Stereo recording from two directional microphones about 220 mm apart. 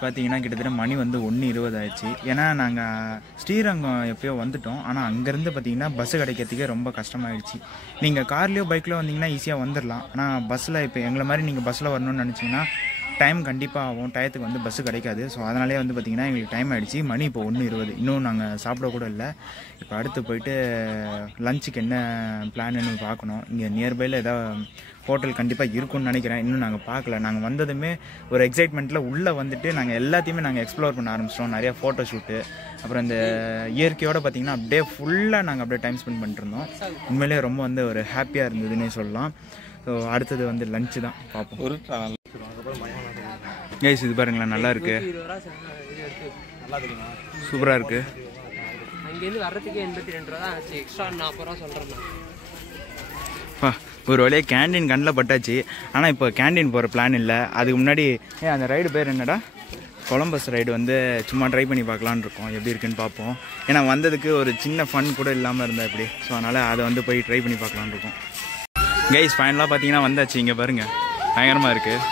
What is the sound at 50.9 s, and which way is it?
Speech, 25° right (ahead or behind).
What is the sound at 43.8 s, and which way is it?
Speech, 10° left (ahead or behind).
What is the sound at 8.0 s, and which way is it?
Speech, 5° left (ahead or behind).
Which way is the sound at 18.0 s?
10° left (ahead or behind).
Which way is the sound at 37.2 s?
5° left (ahead or behind).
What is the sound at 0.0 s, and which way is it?
Speech, 5° left (ahead or behind).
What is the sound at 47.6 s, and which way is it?
Speech, 10° left (ahead or behind).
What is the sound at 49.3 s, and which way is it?
Speech, 15° left (ahead or behind).